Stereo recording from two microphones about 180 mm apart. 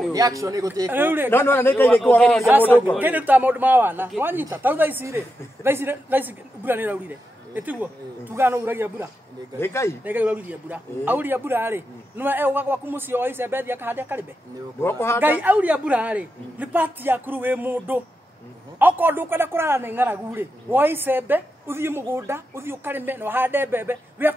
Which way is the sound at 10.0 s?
10° right (ahead or behind).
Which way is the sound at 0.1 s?
20° right (ahead or behind).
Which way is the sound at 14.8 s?
15° left (ahead or behind).